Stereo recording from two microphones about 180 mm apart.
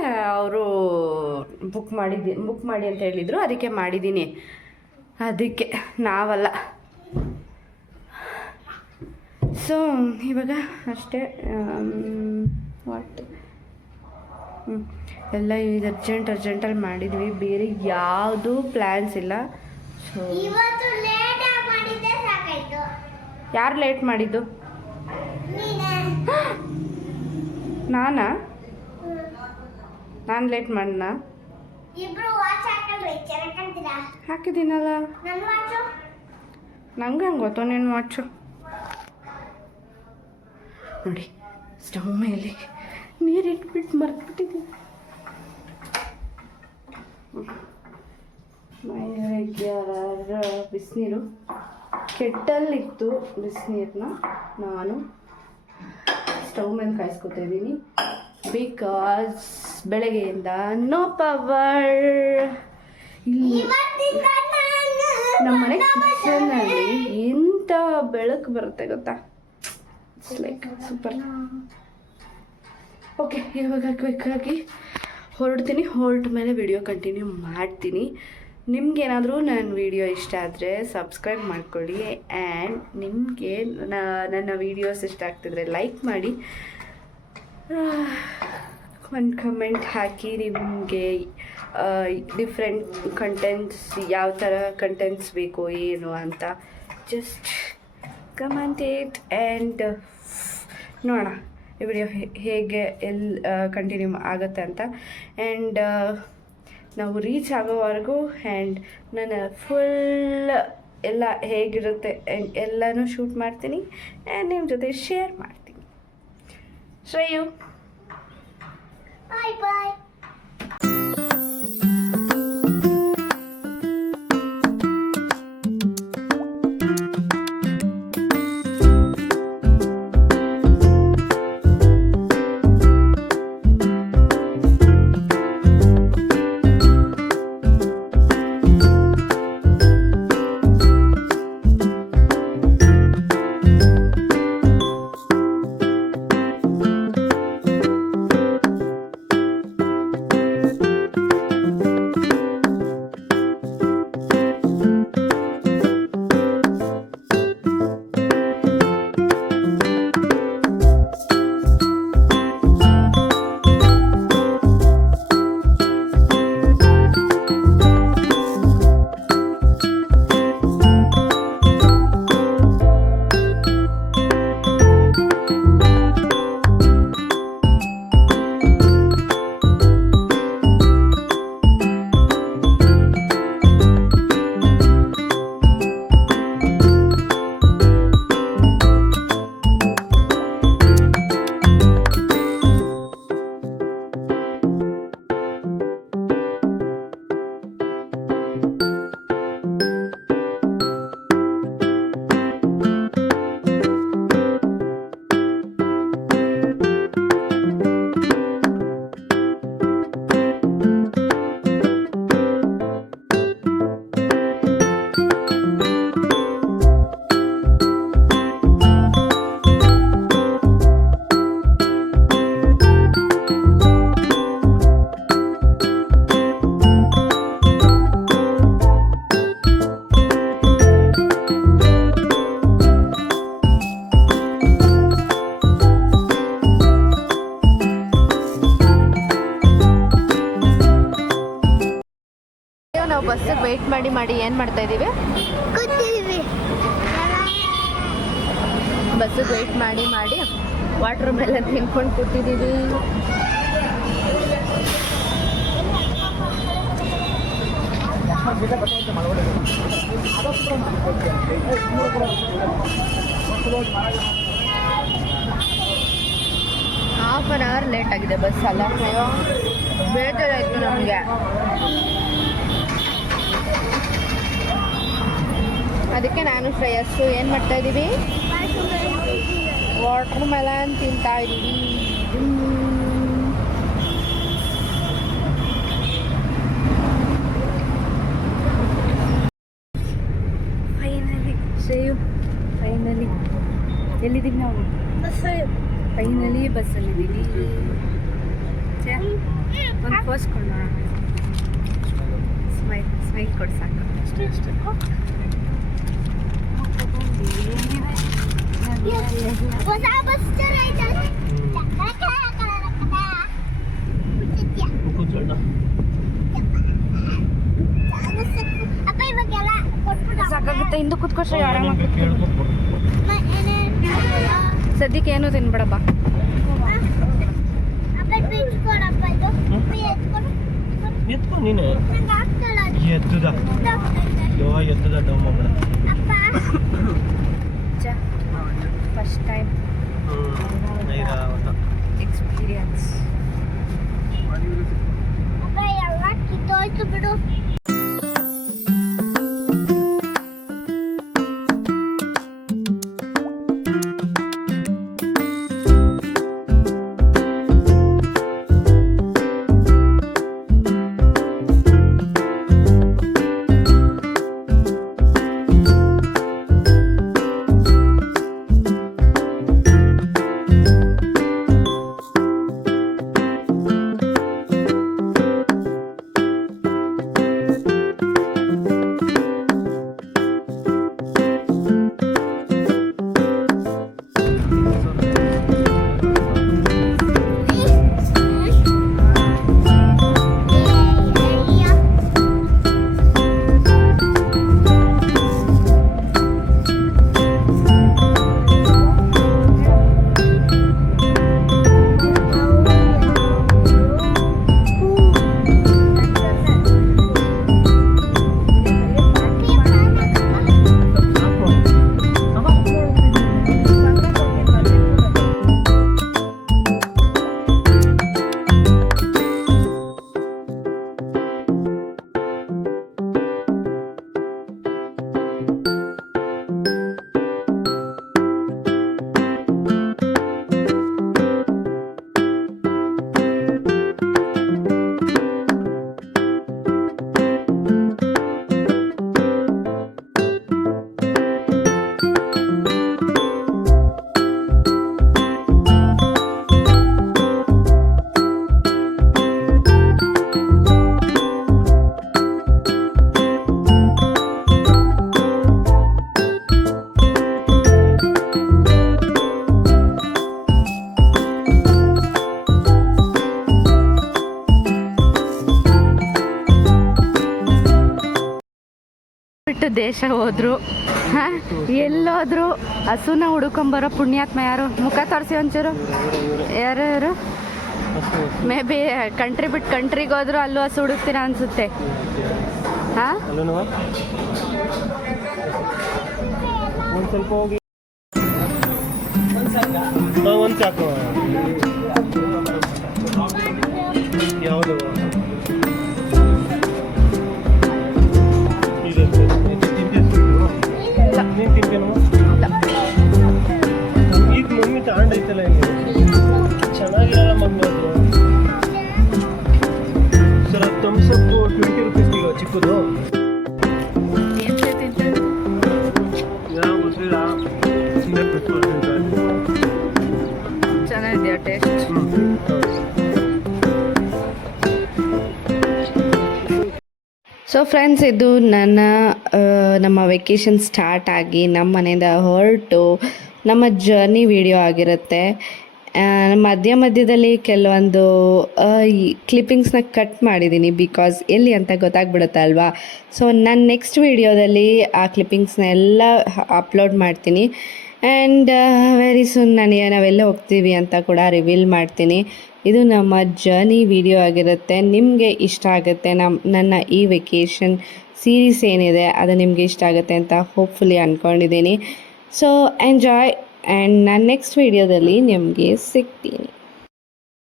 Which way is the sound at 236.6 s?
Centre (ahead or behind).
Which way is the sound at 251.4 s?
10° left (ahead or behind).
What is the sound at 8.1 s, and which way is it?
Gasp, centre (ahead or behind).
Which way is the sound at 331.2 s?
40° right (ahead or behind).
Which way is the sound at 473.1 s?
5° left (ahead or behind).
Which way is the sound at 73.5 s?
5° right (ahead or behind).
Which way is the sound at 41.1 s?
Centre (ahead or behind).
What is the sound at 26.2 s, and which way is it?
Speech, 5° left (ahead or behind).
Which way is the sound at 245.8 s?
20° left (ahead or behind).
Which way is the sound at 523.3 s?
Centre (ahead or behind).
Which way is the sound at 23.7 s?
5° left (ahead or behind).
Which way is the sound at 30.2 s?
5° left (ahead or behind).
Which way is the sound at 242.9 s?
25° right (ahead or behind).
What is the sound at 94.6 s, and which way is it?
Speech, centre (ahead or behind).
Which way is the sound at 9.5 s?
5° right (ahead or behind).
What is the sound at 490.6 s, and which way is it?
Speech, centre (ahead or behind).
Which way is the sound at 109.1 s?
Centre (ahead or behind).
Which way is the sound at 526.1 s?
Centre (ahead or behind).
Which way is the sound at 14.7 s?
5° right (ahead or behind).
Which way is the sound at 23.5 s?
Centre (ahead or behind).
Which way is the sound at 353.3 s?
Centre (ahead or behind).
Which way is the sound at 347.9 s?
Centre (ahead or behind).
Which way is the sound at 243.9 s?
5° right (ahead or behind).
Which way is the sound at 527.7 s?
55° left (ahead or behind).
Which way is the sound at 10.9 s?
10° right (ahead or behind).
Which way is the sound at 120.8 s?
Centre (ahead or behind).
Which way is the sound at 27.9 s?
5° left (ahead or behind).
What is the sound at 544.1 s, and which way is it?
A woman's voice, 50° left (ahead or behind).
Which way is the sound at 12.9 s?
Centre (ahead or behind).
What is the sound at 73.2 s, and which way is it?
Speech, 10° left (ahead or behind).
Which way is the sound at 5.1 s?
5° right (ahead or behind).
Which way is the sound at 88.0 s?
Centre (ahead or behind).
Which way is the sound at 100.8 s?
5° right (ahead or behind).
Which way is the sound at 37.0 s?
Centre (ahead or behind).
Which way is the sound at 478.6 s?
5° left (ahead or behind).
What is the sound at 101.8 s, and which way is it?
Speech, 5° right (ahead or behind).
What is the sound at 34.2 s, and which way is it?
A woman's voice, 10° left (ahead or behind).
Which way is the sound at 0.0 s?
Centre (ahead or behind).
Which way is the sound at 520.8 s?
5° left (ahead or behind).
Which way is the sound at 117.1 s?
Centre (ahead or behind).